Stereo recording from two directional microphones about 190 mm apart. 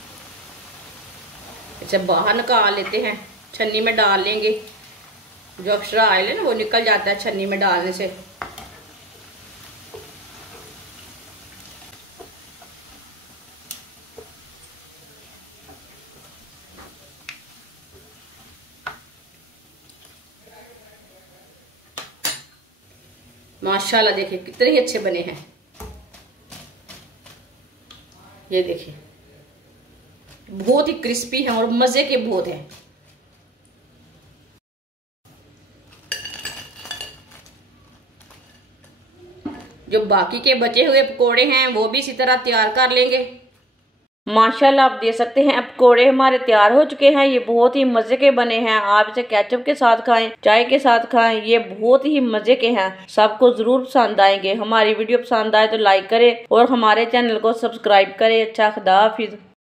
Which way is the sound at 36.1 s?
5° left (ahead or behind).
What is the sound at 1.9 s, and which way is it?
A woman's voice, 55° right (ahead or behind).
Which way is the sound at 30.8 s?
50° right (ahead or behind).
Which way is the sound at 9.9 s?
5° left (ahead or behind).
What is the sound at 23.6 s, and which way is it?
A woman's voice, 55° right (ahead or behind).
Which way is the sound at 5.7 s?
55° right (ahead or behind).